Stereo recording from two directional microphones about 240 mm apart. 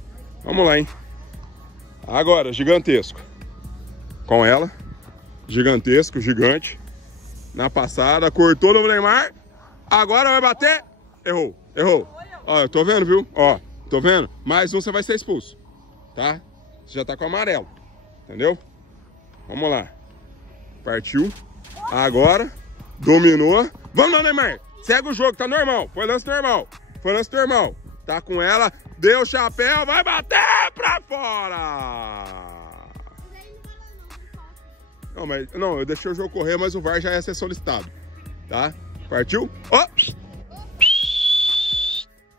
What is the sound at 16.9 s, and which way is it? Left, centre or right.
Speech, centre.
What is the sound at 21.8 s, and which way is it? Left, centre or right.
Speech, centre.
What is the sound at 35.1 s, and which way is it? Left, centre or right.
Speech, centre.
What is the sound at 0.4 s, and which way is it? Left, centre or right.
Speech, centre.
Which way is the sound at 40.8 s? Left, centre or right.
Centre.